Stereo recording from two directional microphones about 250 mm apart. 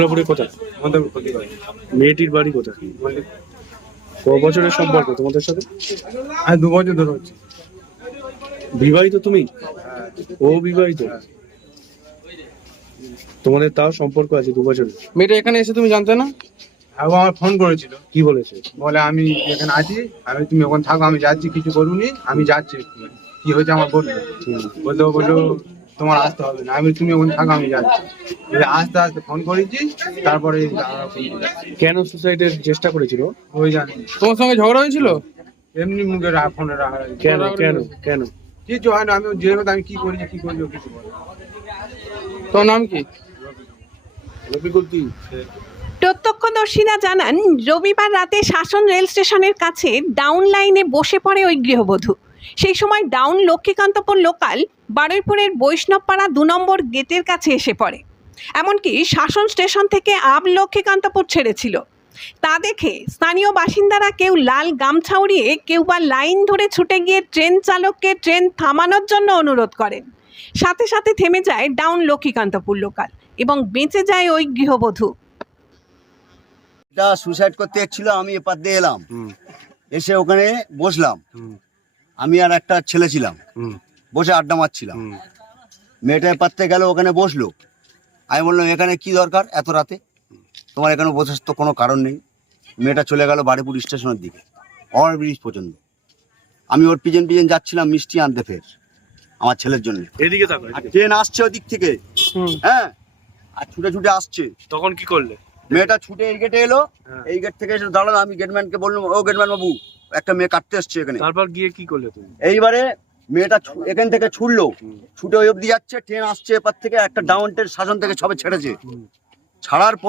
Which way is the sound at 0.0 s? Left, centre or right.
Right.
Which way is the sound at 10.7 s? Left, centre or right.
Centre.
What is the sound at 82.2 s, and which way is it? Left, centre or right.
A man's voice, right.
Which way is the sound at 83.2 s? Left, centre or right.
Centre.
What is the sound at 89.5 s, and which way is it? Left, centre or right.
A man's voice, right.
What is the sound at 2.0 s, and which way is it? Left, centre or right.
Speech, centre.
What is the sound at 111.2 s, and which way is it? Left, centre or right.
Speech, centre.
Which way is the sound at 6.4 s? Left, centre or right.
Centre.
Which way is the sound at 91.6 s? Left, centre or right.
Right.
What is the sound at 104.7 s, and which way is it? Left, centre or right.
Speech, centre.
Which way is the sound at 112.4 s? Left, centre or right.
Centre.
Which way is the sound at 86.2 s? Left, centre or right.
Right.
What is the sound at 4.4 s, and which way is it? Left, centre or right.
Speech, right.